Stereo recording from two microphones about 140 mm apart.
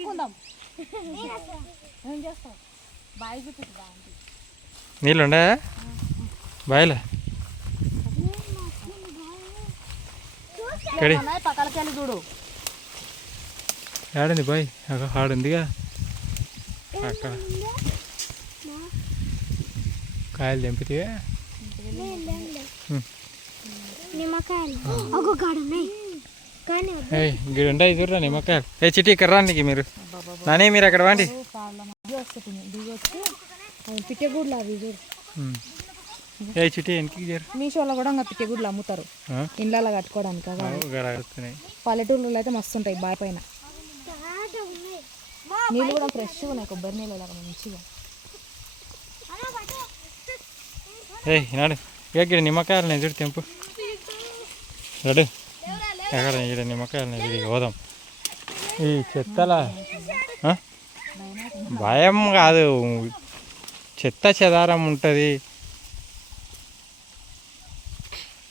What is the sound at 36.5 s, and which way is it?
Speech, centre (ahead or behind).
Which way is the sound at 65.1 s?
10° left (ahead or behind).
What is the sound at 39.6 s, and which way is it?
Speech, 65° right (ahead or behind).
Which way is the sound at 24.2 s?
40° right (ahead or behind).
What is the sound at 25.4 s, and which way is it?
Speech, 55° right (ahead or behind).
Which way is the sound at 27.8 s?
55° left (ahead or behind).